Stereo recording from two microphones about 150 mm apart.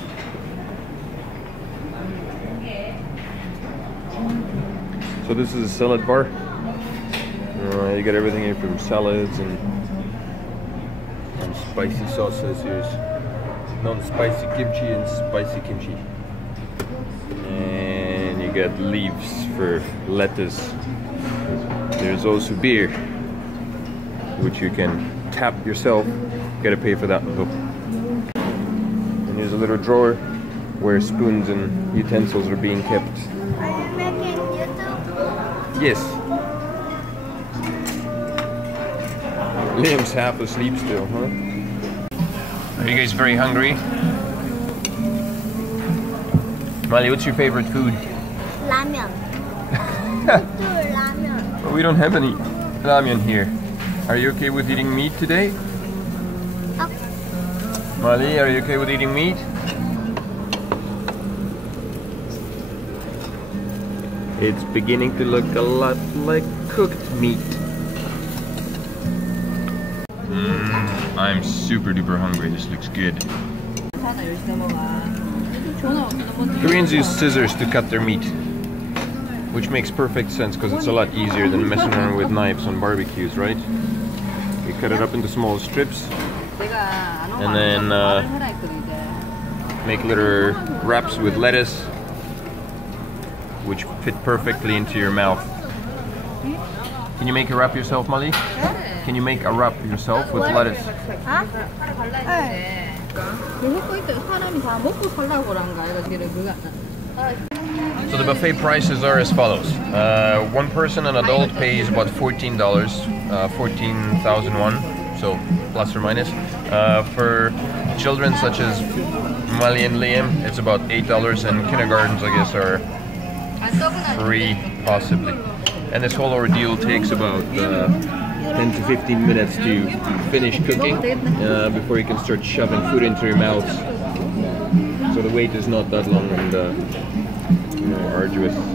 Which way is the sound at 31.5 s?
15° right (ahead or behind).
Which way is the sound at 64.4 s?
20° left (ahead or behind).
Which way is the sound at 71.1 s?
5° right (ahead or behind).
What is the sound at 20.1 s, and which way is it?
Speech, 10° right (ahead or behind).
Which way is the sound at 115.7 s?
5° right (ahead or behind).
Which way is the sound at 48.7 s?
10° right (ahead or behind).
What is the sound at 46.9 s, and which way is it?
Speech, 10° left (ahead or behind).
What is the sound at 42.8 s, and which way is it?
Speech, centre (ahead or behind).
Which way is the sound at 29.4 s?
20° right (ahead or behind).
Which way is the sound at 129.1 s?
20° right (ahead or behind).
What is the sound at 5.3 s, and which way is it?
Speech, 15° right (ahead or behind).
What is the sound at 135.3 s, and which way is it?
Speech, 15° right (ahead or behind).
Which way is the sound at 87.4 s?
Centre (ahead or behind).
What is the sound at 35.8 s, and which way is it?
Speech, 10° right (ahead or behind).